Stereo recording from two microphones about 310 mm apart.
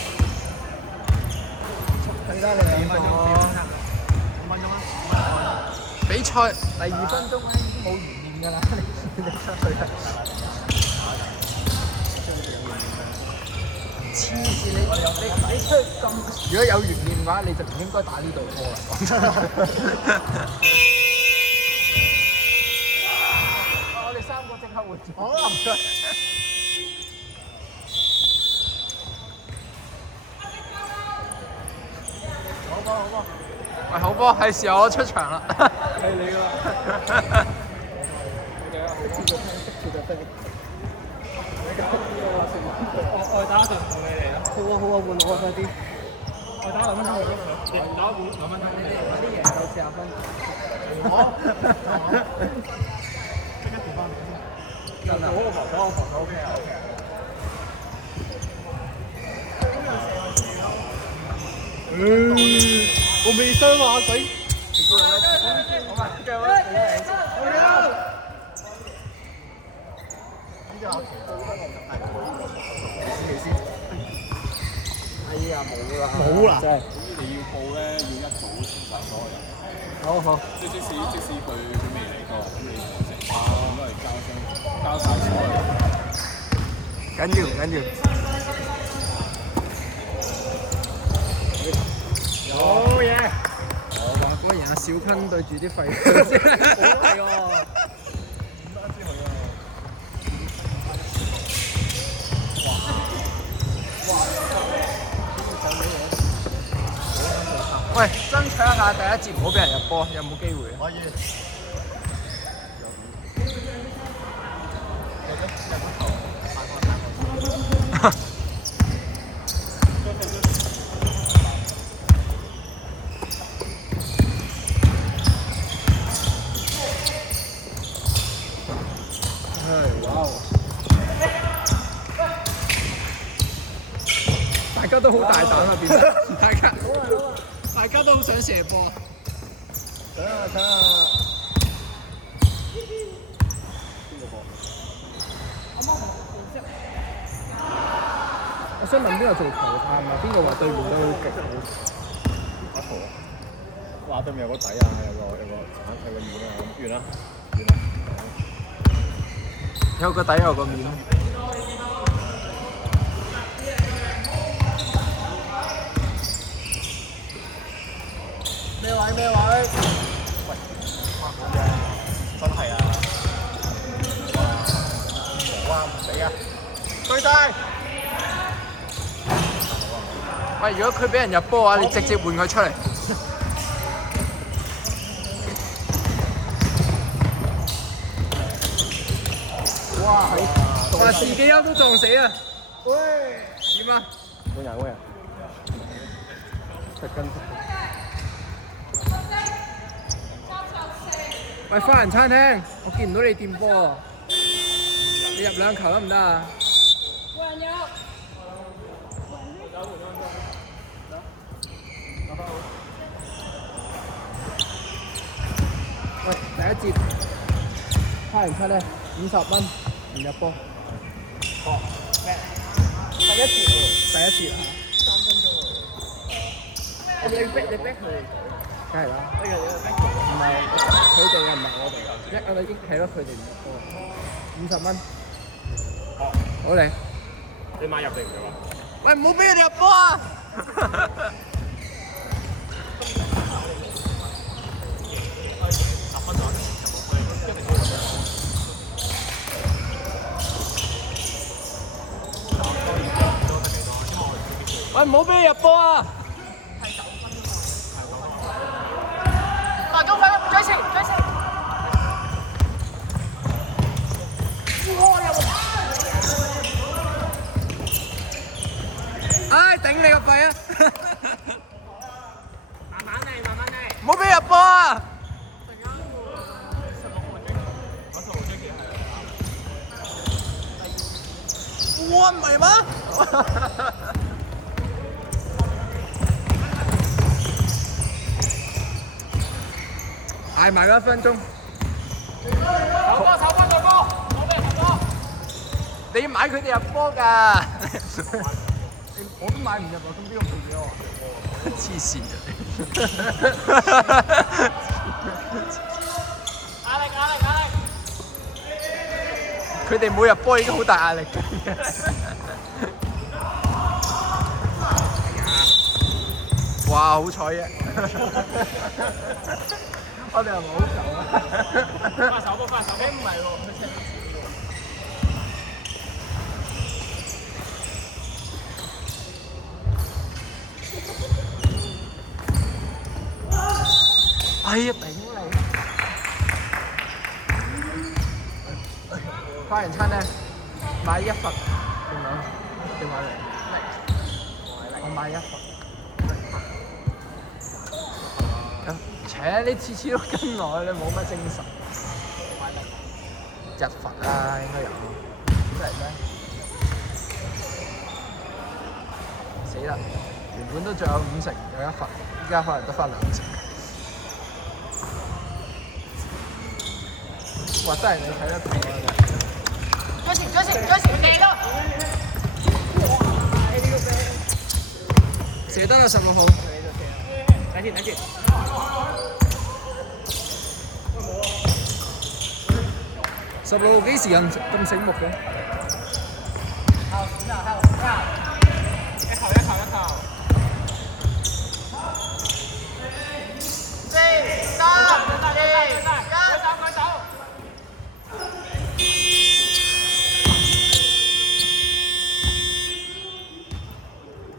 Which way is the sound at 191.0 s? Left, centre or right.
Right.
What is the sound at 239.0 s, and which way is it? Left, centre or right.
A man's voice, right.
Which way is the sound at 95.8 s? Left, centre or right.
Right.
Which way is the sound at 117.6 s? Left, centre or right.
Centre.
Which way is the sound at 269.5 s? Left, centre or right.
Right.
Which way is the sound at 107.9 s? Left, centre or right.
Centre.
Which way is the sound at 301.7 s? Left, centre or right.
Centre.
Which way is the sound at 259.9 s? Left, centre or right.
Centre.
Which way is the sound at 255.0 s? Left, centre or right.
Centre.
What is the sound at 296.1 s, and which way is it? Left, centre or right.
Speech, centre.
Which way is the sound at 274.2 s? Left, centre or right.
Centre.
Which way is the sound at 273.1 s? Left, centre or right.
Right.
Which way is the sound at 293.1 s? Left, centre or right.
Right.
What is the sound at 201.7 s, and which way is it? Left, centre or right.
Speech, right.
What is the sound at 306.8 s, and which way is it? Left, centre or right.
Basketball bounce, centre.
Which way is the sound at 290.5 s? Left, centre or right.
Right.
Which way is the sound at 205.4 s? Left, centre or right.
Right.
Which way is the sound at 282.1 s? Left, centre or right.
Centre.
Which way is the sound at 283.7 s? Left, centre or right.
Centre.